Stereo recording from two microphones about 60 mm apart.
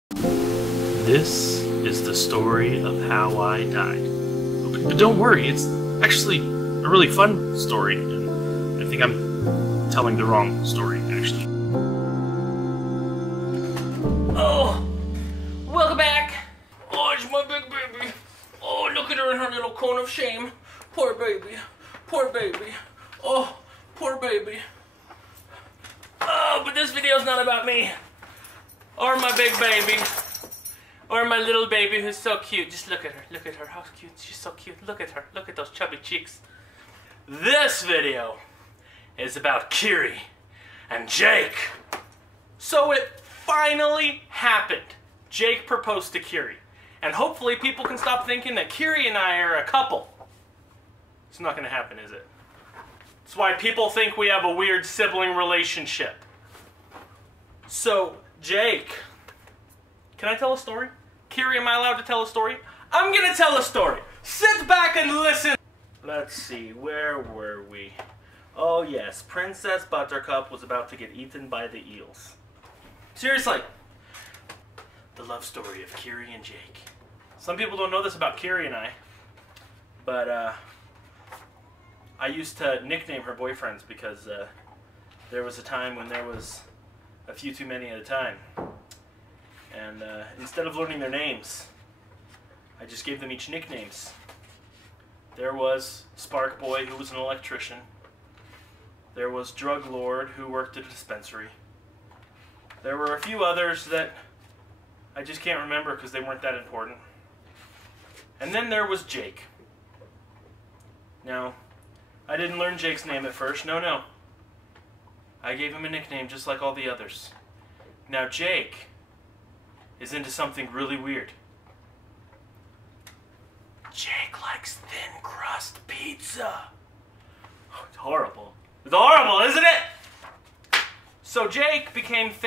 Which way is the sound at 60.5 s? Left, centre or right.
Centre.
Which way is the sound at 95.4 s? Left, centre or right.
Centre.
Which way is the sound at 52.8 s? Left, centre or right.
Centre.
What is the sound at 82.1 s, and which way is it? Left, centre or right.
Speech, centre.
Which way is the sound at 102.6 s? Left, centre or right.
Centre.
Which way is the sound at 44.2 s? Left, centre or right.
Centre.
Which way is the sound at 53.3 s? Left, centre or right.
Centre.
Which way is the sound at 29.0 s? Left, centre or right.
Centre.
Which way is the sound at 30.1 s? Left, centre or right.
Centre.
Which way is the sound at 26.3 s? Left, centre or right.
Centre.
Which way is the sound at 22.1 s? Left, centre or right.
Centre.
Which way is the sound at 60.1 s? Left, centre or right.
Centre.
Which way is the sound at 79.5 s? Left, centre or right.
Centre.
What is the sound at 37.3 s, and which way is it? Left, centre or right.
A man's voice, centre.